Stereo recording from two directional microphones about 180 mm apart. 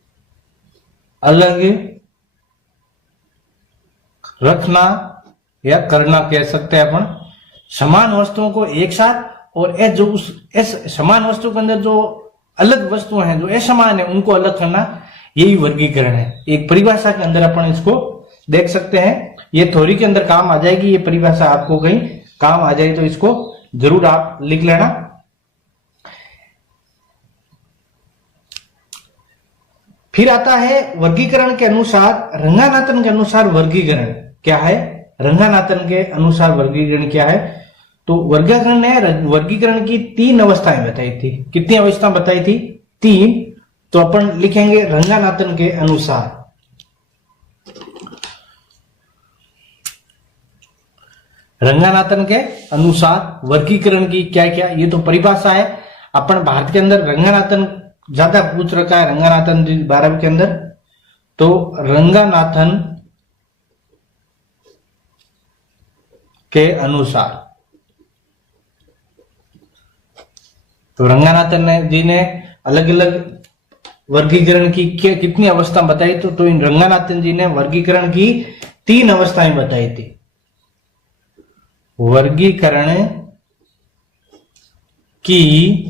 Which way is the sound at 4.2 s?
35° right (ahead or behind).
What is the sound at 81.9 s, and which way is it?
A man's voice, 40° right (ahead or behind).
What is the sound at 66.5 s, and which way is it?
A man's voice, 35° right (ahead or behind).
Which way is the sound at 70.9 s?
35° right (ahead or behind).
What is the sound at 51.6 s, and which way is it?
Speech, 30° right (ahead or behind).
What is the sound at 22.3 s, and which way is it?
Speech, 40° right (ahead or behind).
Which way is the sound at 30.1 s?
35° right (ahead or behind).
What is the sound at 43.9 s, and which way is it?
Speech, 35° right (ahead or behind).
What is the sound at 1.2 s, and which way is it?
A man's voice, 45° right (ahead or behind).